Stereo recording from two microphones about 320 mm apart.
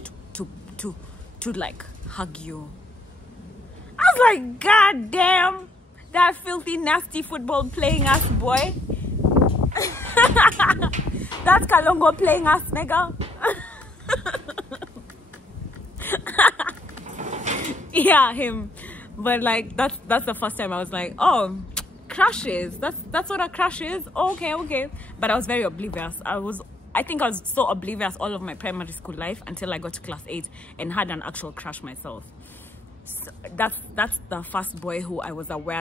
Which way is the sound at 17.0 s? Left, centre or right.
Right.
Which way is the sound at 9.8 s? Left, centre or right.
Centre.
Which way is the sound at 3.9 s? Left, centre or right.
Centre.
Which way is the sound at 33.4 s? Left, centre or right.
Centre.